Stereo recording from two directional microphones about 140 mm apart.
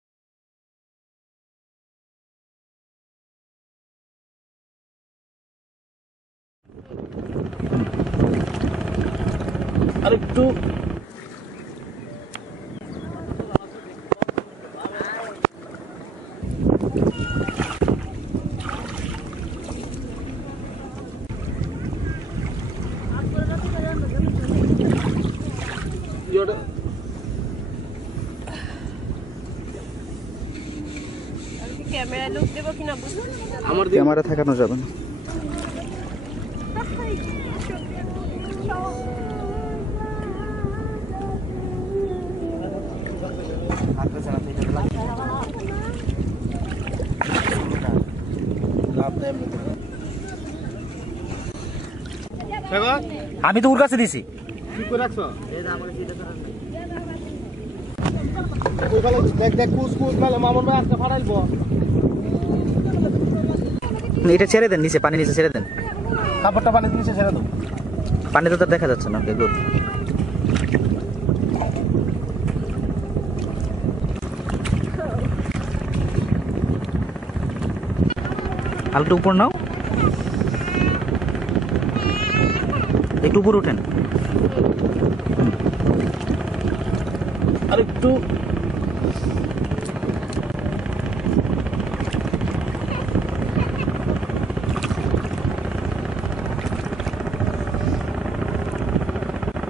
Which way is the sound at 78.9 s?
10° left (ahead or behind).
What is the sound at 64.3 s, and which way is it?
Speech, 5° left (ahead or behind).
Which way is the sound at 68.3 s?
5° left (ahead or behind).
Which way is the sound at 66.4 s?
35° left (ahead or behind).